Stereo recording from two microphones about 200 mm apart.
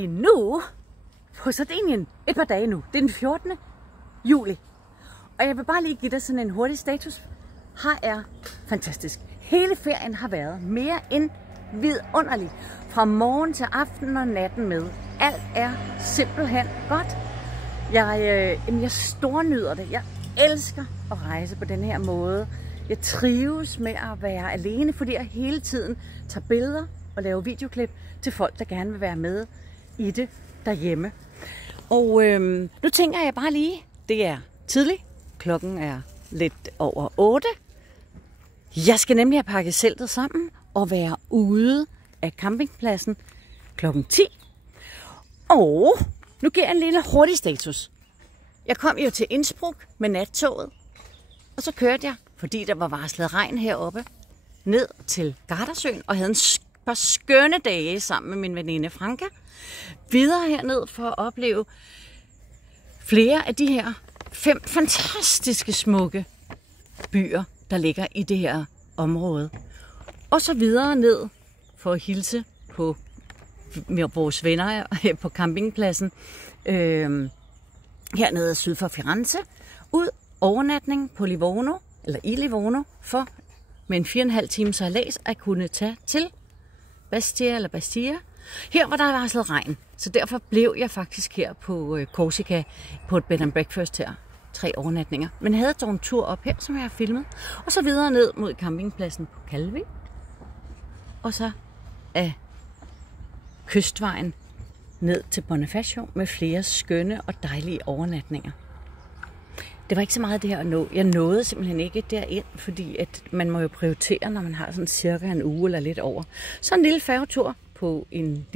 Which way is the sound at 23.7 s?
10° right (ahead or behind).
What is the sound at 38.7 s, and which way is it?
Speech, centre (ahead or behind).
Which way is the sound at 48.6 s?
Centre (ahead or behind).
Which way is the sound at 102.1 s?
5° right (ahead or behind).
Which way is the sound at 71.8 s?
5° right (ahead or behind).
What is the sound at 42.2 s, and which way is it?
Speech, 10° right (ahead or behind).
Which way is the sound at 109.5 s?
5° right (ahead or behind).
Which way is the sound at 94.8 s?
5° right (ahead or behind).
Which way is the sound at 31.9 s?
45° right (ahead or behind).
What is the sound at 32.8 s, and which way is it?
Speech, 10° right (ahead or behind).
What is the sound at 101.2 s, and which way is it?
Speech, 10° right (ahead or behind).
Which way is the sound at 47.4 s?
20° right (ahead or behind).